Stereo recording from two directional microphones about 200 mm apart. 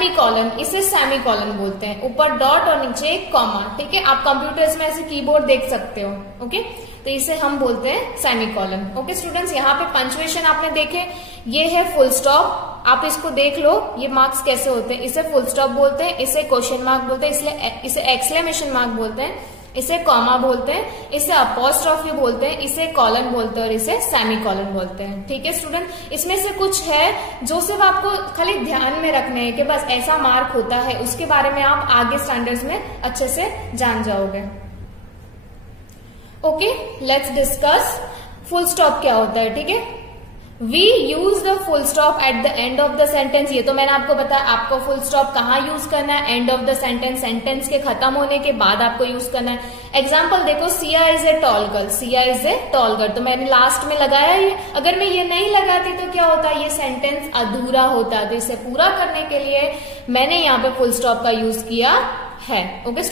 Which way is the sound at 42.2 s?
30° left (ahead or behind).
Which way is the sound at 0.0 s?
30° left (ahead or behind).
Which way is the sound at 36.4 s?
30° left (ahead or behind).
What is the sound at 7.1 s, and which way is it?
A woman's voice, 30° left (ahead or behind).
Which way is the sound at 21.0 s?
25° left (ahead or behind).